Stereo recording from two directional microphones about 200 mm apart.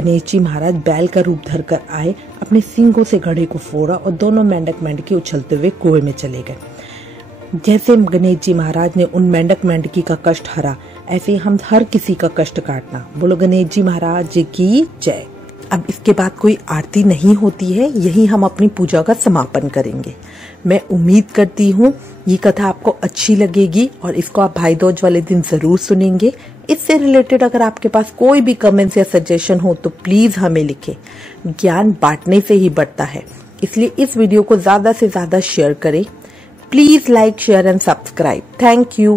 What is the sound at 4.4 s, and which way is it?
Speech, 35° right (ahead or behind).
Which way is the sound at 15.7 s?
Centre (ahead or behind).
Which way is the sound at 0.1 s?
35° right (ahead or behind).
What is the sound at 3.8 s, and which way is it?
Speech, 55° right (ahead or behind).